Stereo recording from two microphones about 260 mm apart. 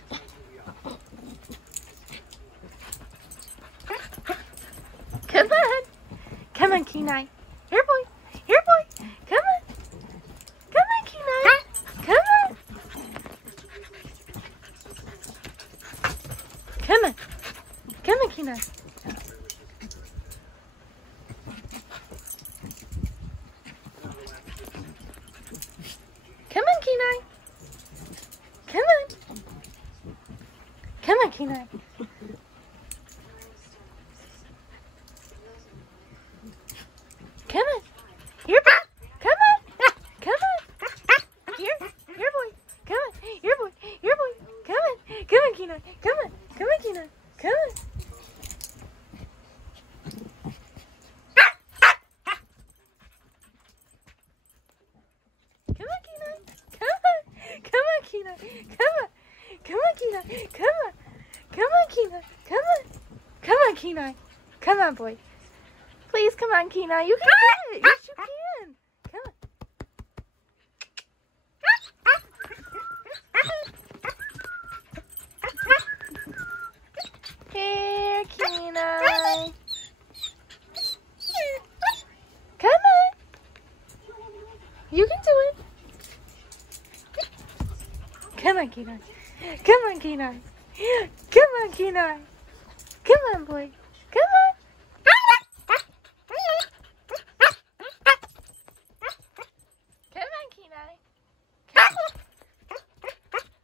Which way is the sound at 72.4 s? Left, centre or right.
Centre.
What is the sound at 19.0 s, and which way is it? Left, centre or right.
Pig, left.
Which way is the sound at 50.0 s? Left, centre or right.
Left.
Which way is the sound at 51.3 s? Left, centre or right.
Centre.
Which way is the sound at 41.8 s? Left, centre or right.
Centre.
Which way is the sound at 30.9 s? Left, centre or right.
Centre.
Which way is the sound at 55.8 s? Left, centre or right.
Centre.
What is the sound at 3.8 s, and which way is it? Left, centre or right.
Dog, centre.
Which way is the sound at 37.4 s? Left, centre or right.
Centre.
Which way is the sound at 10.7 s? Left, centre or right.
Centre.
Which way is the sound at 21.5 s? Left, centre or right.
Left.